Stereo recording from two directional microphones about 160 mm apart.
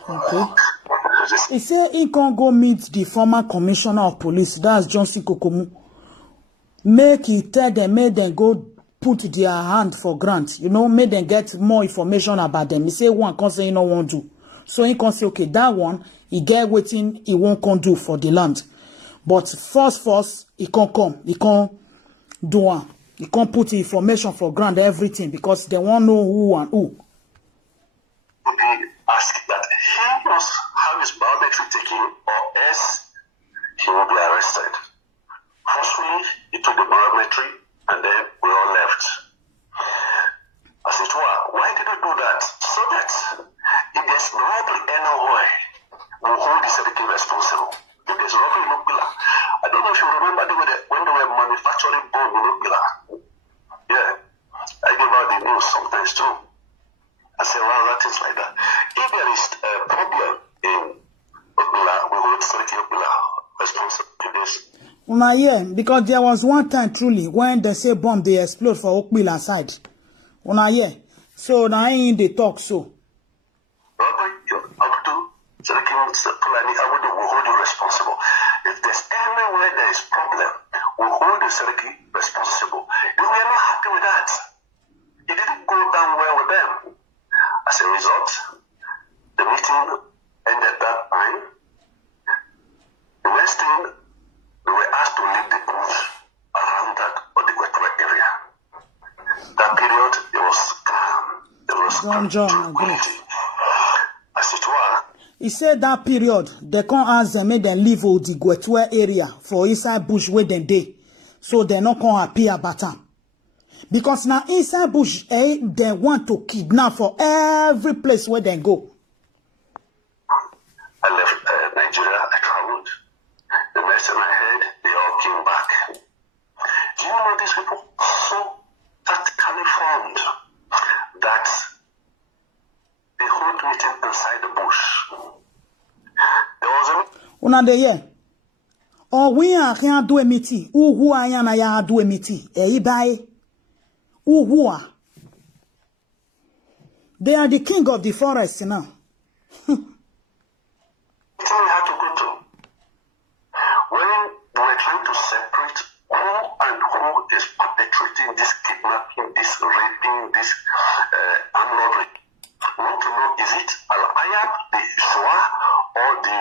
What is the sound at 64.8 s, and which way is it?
A man's voice, 20° left (ahead or behind).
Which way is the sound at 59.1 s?
25° left (ahead or behind).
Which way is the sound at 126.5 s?
20° left (ahead or behind).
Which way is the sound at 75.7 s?
15° left (ahead or behind).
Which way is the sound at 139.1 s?
20° left (ahead or behind).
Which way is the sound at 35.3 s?
20° left (ahead or behind).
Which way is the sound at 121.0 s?
20° left (ahead or behind).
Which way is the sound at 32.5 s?
15° left (ahead or behind).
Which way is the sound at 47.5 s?
20° left (ahead or behind).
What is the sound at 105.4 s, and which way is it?
Speech, 25° left (ahead or behind).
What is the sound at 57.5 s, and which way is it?
Radio, 15° left (ahead or behind).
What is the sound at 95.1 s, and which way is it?
Music, 20° left (ahead or behind).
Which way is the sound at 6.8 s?
20° left (ahead or behind).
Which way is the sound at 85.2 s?
20° left (ahead or behind).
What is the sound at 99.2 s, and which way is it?
Music, 25° left (ahead or behind).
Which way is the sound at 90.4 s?
20° left (ahead or behind).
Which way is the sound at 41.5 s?
20° left (ahead or behind).